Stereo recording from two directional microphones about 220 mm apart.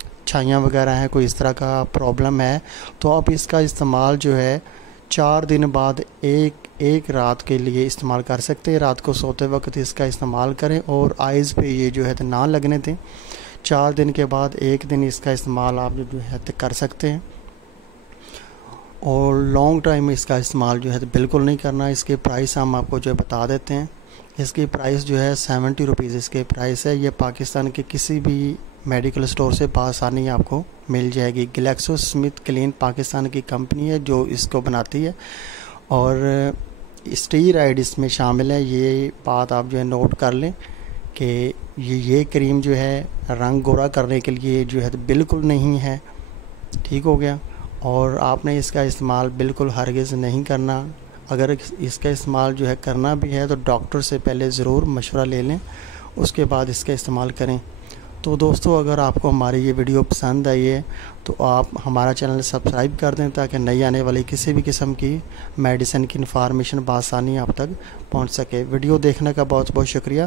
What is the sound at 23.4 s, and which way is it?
Speech, 35° right (ahead or behind).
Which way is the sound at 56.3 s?
40° right (ahead or behind).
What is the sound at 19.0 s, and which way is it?
Speech, 40° right (ahead or behind).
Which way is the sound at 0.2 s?
35° right (ahead or behind).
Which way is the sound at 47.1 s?
35° right (ahead or behind).